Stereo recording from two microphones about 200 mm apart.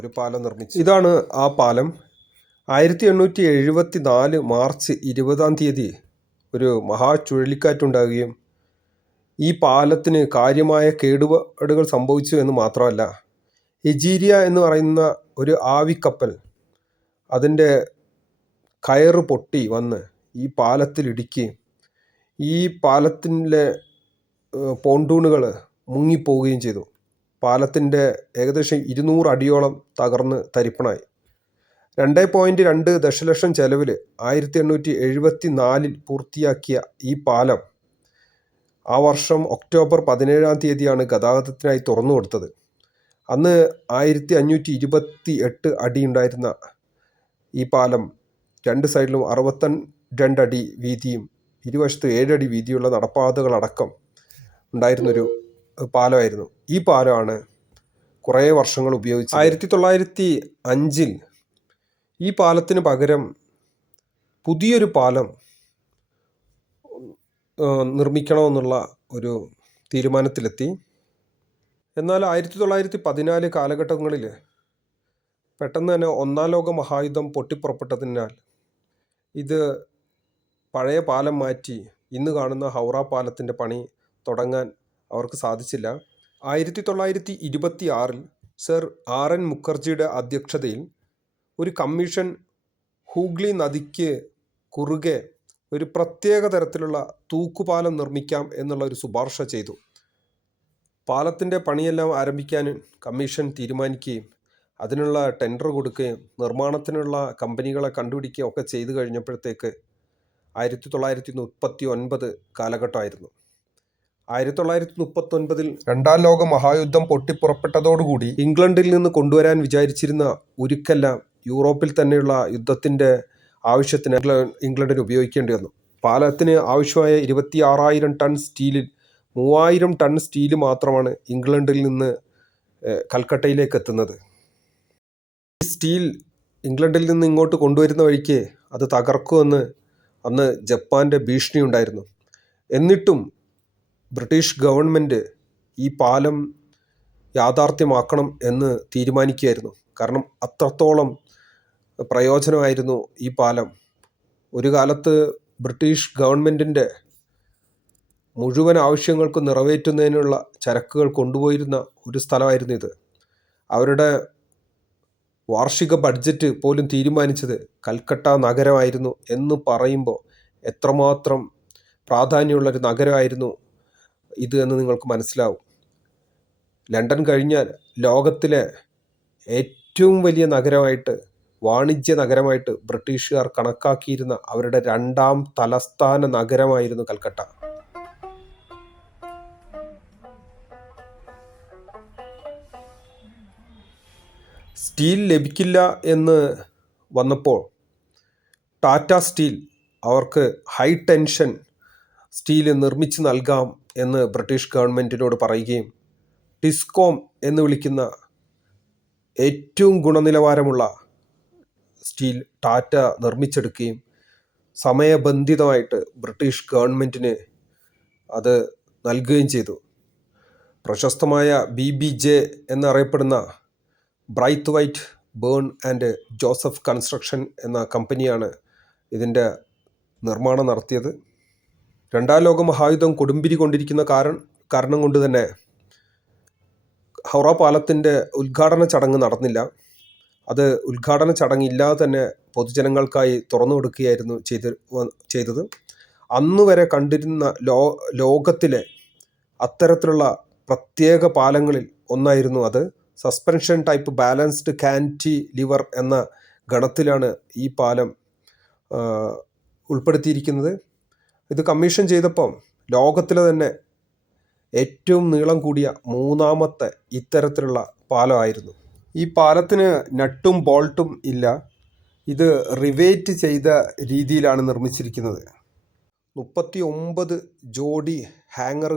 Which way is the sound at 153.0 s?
5° left (ahead or behind).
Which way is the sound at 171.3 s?
25° left (ahead or behind).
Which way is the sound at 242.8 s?
15° left (ahead or behind).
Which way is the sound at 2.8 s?
20° left (ahead or behind).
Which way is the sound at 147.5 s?
20° left (ahead or behind).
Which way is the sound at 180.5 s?
25° left (ahead or behind).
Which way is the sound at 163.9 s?
20° left (ahead or behind).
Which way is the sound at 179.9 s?
10° left (ahead or behind).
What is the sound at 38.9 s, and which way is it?
Speech, 5° left (ahead or behind).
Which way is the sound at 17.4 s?
20° left (ahead or behind).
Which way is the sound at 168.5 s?
Centre (ahead or behind).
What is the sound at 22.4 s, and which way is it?
Speech, 20° left (ahead or behind).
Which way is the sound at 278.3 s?
15° left (ahead or behind).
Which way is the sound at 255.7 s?
5° left (ahead or behind).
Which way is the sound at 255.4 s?
15° left (ahead or behind).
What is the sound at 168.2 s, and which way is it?
Speech, 20° left (ahead or behind).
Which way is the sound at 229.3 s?
15° left (ahead or behind).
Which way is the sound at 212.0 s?
15° left (ahead or behind).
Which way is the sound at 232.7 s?
5° left (ahead or behind).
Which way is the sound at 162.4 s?
5° left (ahead or behind).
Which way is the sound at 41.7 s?
20° left (ahead or behind).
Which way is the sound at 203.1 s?
5° left (ahead or behind).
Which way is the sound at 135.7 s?
15° left (ahead or behind).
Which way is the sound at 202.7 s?
15° left (ahead or behind).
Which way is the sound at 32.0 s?
15° left (ahead or behind).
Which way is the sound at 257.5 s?
15° left (ahead or behind).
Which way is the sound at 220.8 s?
Centre (ahead or behind).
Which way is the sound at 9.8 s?
20° left (ahead or behind).